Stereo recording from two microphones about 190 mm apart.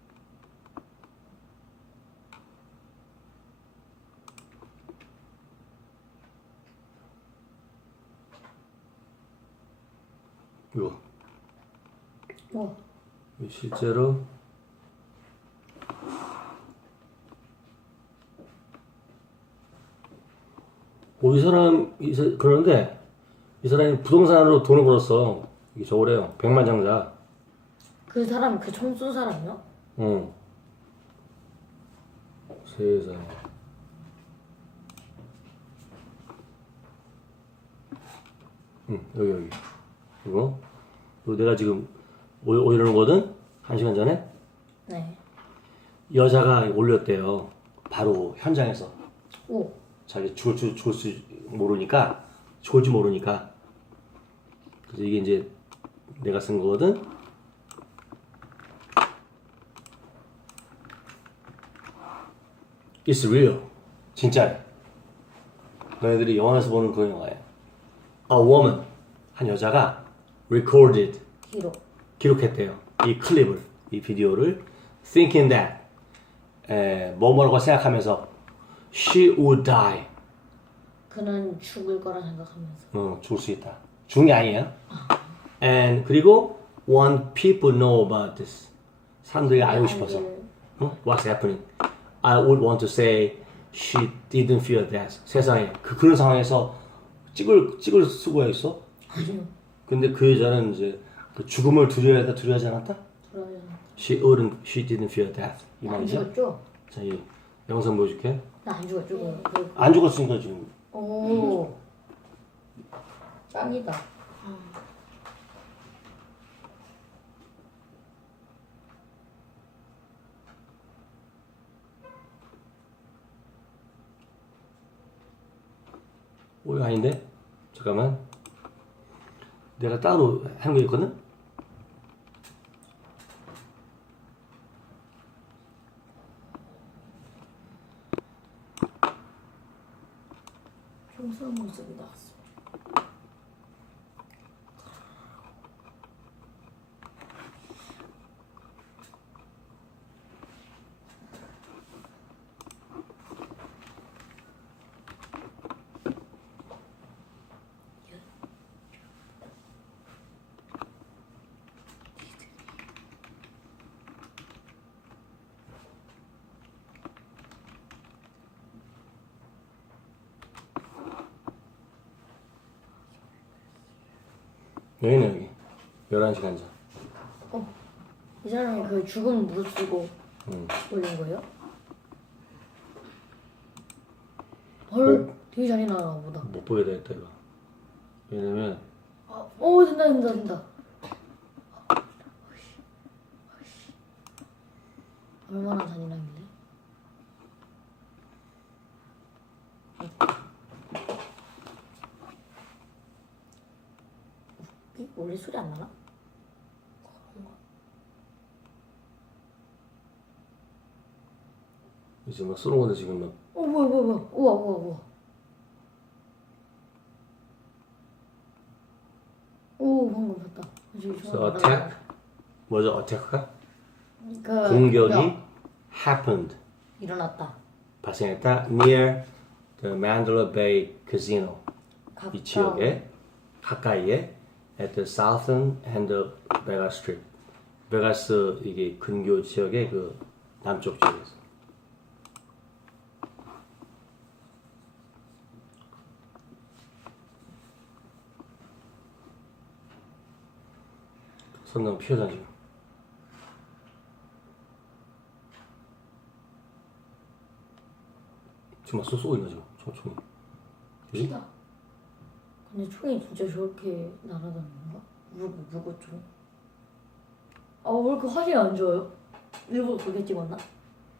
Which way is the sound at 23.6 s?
50° right (ahead or behind).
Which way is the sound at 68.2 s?
55° right (ahead or behind).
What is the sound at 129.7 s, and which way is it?
Speech, 55° right (ahead or behind).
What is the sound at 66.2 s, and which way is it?
Speech, 55° right (ahead or behind).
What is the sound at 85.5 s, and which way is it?
Speech, 55° right (ahead or behind).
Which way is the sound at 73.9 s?
55° right (ahead or behind).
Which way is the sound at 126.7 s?
50° right (ahead or behind).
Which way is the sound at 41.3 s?
50° right (ahead or behind).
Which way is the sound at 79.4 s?
55° right (ahead or behind).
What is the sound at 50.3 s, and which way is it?
Speech, 50° right (ahead or behind).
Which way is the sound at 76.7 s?
55° right (ahead or behind).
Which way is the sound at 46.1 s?
50° right (ahead or behind).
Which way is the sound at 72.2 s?
50° right (ahead or behind).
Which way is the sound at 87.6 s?
55° right (ahead or behind).